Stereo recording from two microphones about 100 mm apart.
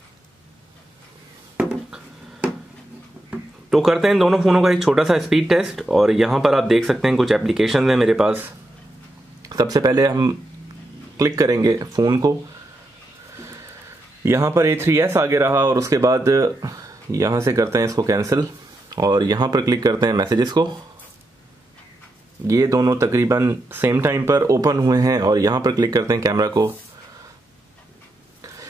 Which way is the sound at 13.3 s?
30° right (ahead or behind).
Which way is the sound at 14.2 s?
30° right (ahead or behind).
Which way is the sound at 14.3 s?
30° right (ahead or behind).